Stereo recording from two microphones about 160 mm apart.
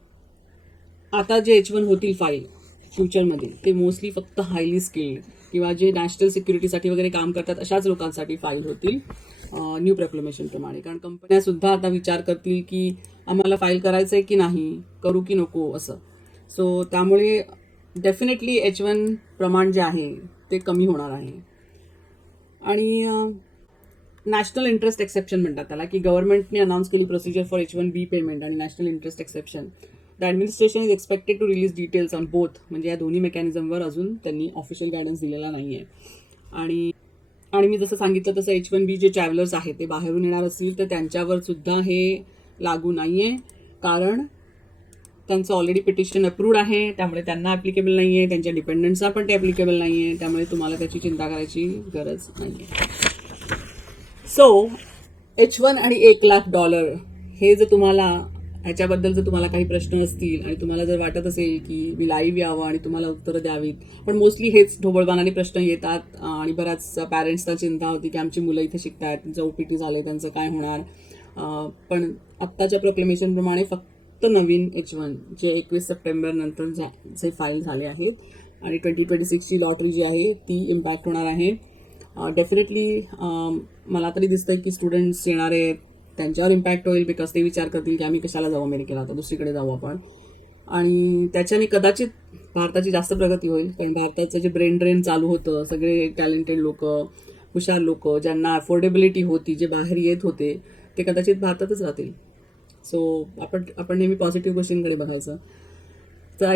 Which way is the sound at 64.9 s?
5° right (ahead or behind).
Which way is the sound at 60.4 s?
55° left (ahead or behind).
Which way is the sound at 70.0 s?
35° left (ahead or behind).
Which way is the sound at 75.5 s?
25° right (ahead or behind).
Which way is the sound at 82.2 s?
20° right (ahead or behind).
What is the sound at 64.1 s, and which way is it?
Speech, 35° right (ahead or behind).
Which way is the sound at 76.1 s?
5° right (ahead or behind).